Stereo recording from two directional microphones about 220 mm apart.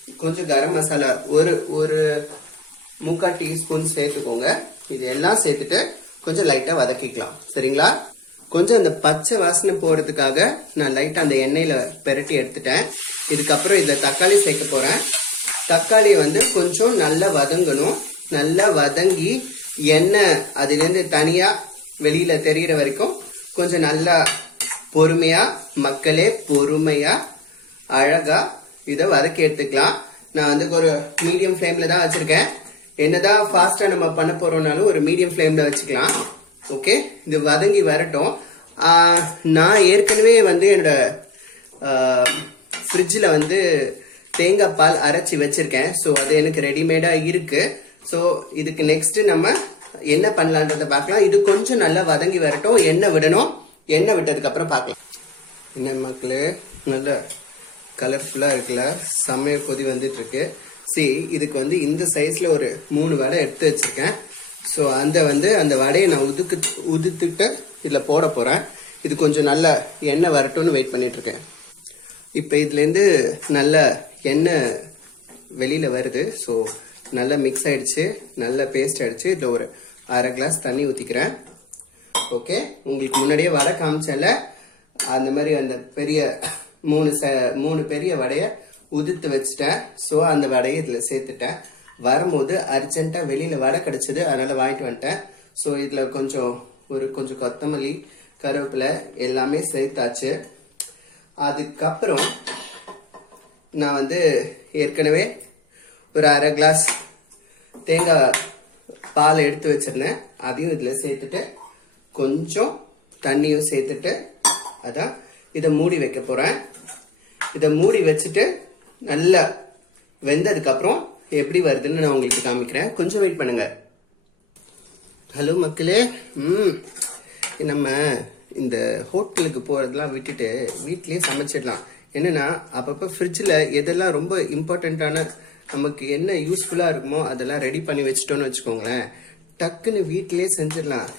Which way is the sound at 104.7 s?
45° left (ahead or behind).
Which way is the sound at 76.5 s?
45° left (ahead or behind).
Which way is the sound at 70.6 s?
20° left (ahead or behind).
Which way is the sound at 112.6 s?
45° left (ahead or behind).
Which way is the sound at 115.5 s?
40° left (ahead or behind).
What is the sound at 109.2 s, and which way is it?
Speech, 45° left (ahead or behind).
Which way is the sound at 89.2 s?
45° left (ahead or behind).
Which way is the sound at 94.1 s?
45° left (ahead or behind).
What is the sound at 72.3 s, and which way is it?
Speech, 40° left (ahead or behind).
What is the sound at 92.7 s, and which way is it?
Speech, 45° left (ahead or behind).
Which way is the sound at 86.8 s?
40° left (ahead or behind).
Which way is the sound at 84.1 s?
45° left (ahead or behind).